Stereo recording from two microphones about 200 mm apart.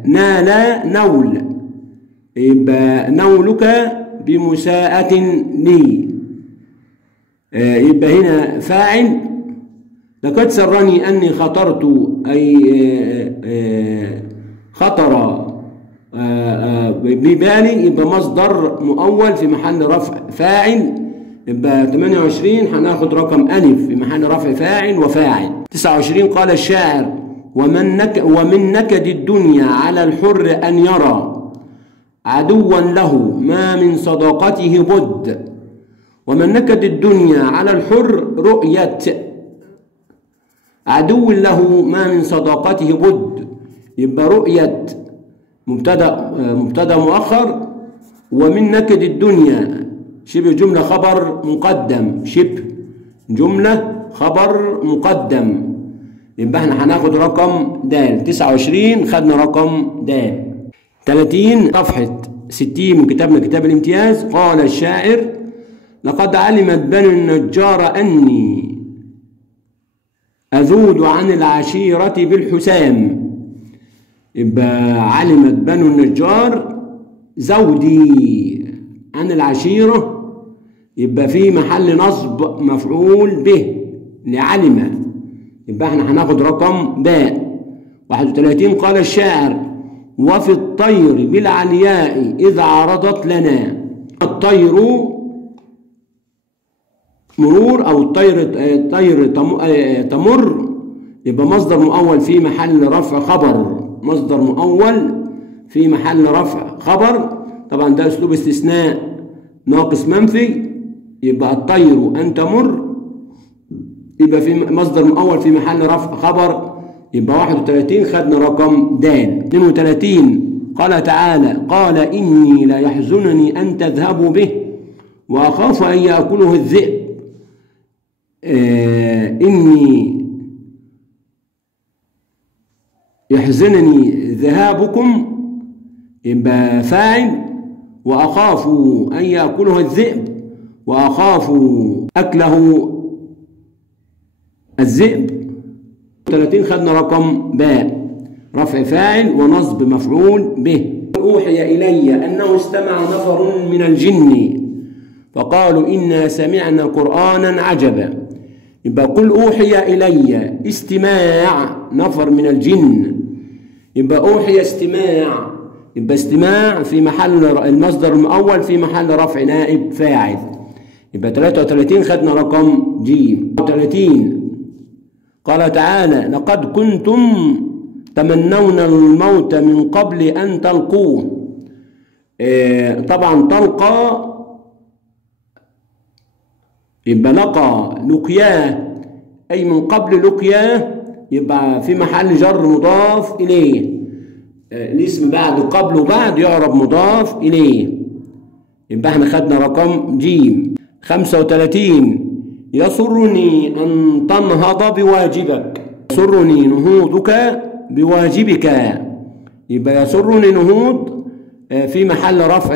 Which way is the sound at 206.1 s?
55° left (ahead or behind).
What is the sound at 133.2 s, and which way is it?
A man's voice, 50° left (ahead or behind).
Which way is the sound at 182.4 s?
55° left (ahead or behind).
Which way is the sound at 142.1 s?
50° left (ahead or behind).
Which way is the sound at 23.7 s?
50° left (ahead or behind).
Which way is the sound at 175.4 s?
60° left (ahead or behind).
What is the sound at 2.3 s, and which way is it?
Mantra, 55° left (ahead or behind).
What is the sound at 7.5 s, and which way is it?
Speech, 55° left (ahead or behind).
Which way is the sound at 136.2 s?
55° left (ahead or behind).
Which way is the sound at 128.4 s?
55° left (ahead or behind).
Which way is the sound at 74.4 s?
50° left (ahead or behind).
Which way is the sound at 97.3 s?
50° left (ahead or behind).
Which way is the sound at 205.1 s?
30° left (ahead or behind).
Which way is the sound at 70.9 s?
50° left (ahead or behind).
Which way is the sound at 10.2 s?
55° left (ahead or behind).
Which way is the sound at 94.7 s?
45° left (ahead or behind).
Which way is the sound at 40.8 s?
50° left (ahead or behind).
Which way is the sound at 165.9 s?
50° left (ahead or behind).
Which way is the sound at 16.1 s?
55° left (ahead or behind).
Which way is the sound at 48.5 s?
55° left (ahead or behind).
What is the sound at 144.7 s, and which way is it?
A man's voice, 55° left (ahead or behind).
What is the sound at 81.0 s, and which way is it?
A man's voice, 50° left (ahead or behind).